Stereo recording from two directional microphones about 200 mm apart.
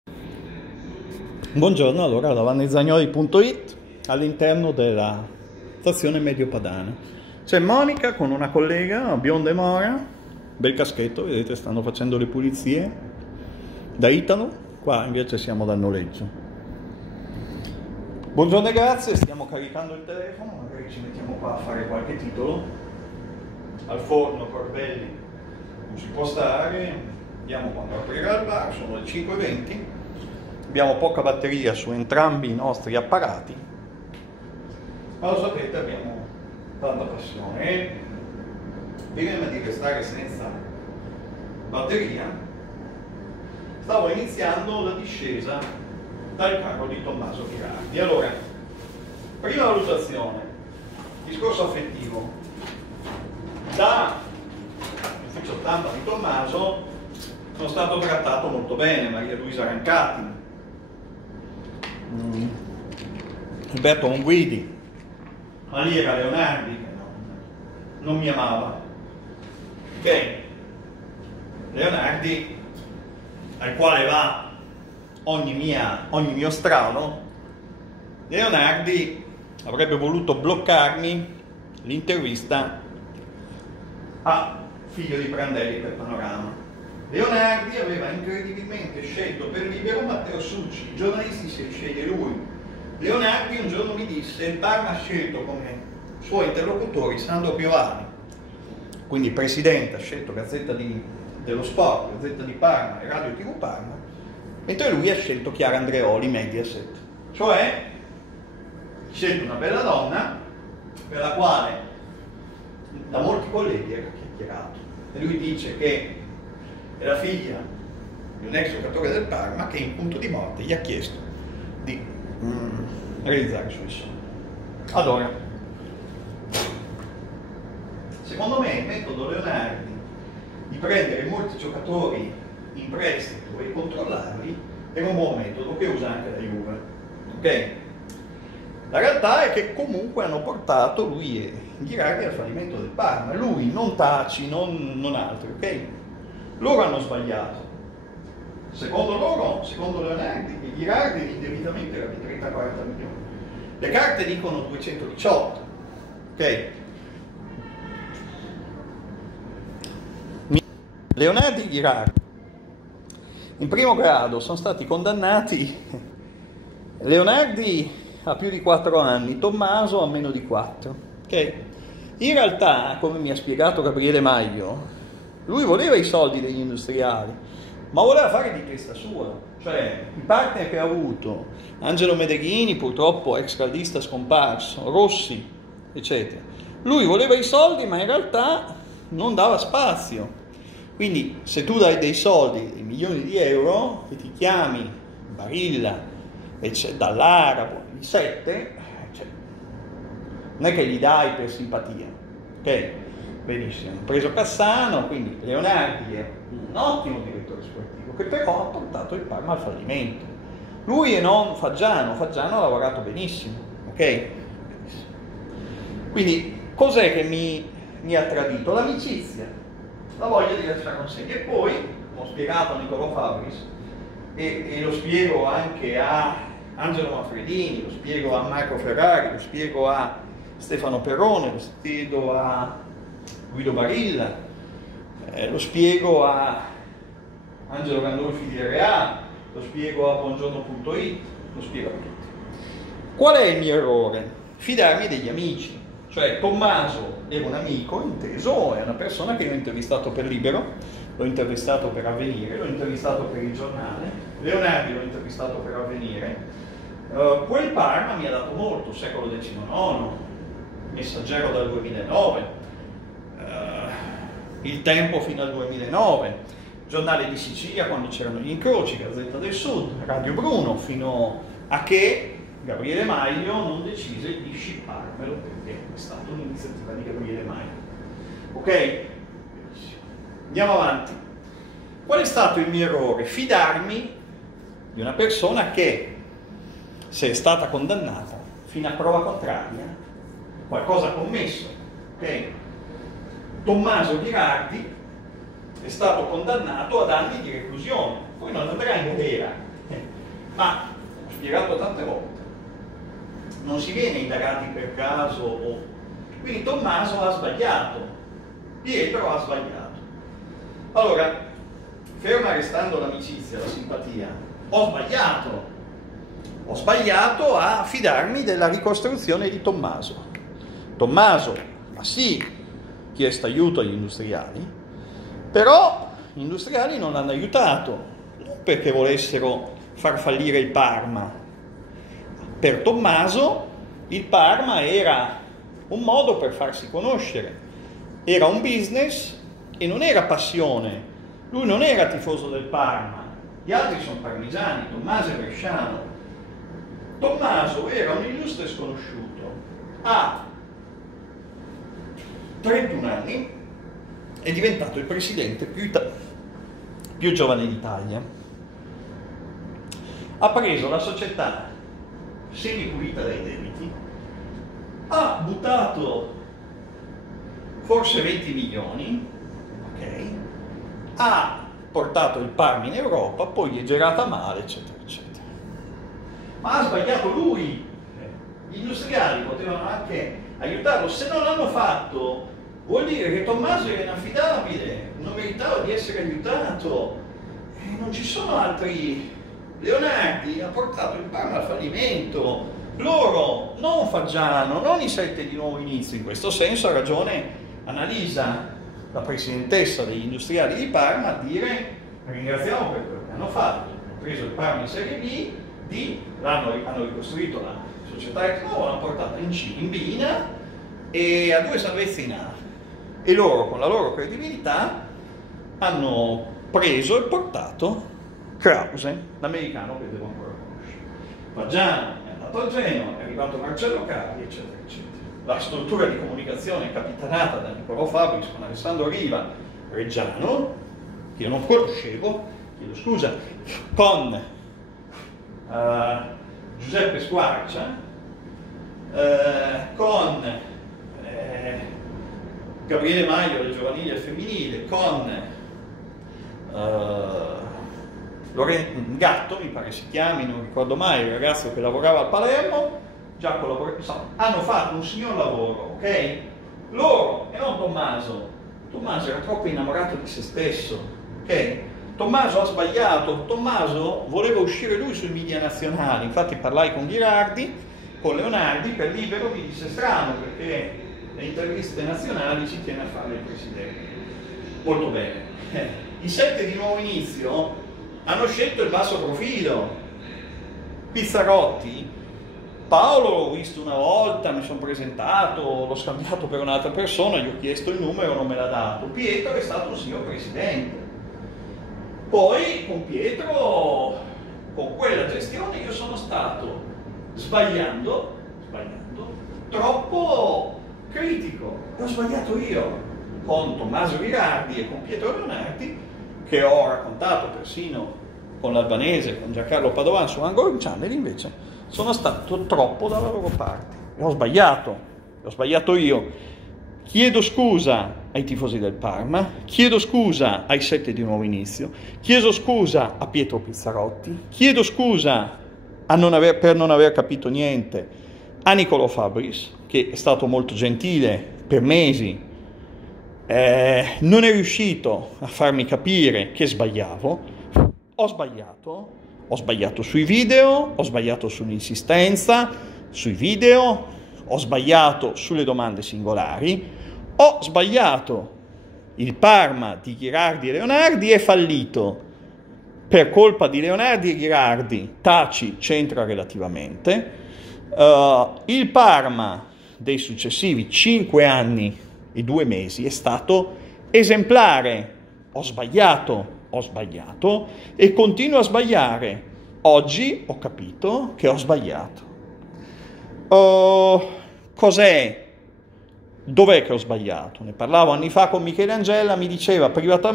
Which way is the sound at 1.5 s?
35° left (ahead or behind).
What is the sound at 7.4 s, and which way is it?
Speech, 15° left (ahead or behind).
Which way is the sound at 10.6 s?
30° left (ahead or behind).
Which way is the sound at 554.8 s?
5° left (ahead or behind).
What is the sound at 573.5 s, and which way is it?
A man's voice, centre (ahead or behind).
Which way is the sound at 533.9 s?
5° right (ahead or behind).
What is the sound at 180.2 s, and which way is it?
A man's voice, 10° left (ahead or behind).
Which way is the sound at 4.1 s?
40° left (ahead or behind).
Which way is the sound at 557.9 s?
Centre (ahead or behind).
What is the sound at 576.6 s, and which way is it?
A man's voice, centre (ahead or behind).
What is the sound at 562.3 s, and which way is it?
A man's voice, centre (ahead or behind).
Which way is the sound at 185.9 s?
30° left (ahead or behind).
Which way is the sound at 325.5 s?
25° left (ahead or behind).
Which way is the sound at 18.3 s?
20° left (ahead or behind).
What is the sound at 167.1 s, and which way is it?
A man's voice, 25° left (ahead or behind).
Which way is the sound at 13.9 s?
30° left (ahead or behind).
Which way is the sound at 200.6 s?
40° left (ahead or behind).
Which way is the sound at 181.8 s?
40° left (ahead or behind).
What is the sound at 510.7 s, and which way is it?
Speech, 25° left (ahead or behind).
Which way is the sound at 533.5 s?
5° right (ahead or behind).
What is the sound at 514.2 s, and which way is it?
A man's voice, 10° right (ahead or behind).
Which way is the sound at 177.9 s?
35° left (ahead or behind).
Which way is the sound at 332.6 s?
35° left (ahead or behind).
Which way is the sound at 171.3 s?
35° left (ahead or behind).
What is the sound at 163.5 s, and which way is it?
A man's voice, 20° left (ahead or behind).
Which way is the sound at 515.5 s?
5° left (ahead or behind).